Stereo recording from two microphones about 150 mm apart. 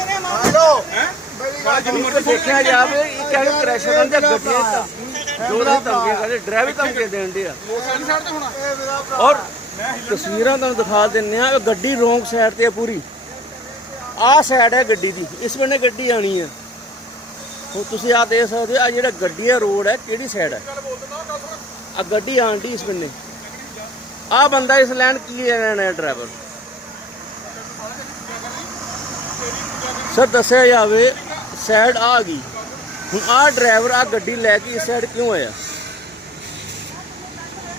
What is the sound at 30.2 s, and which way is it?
Speech, 25° left (ahead or behind).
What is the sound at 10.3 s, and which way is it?
Speech, 30° left (ahead or behind).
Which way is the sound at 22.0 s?
35° left (ahead or behind).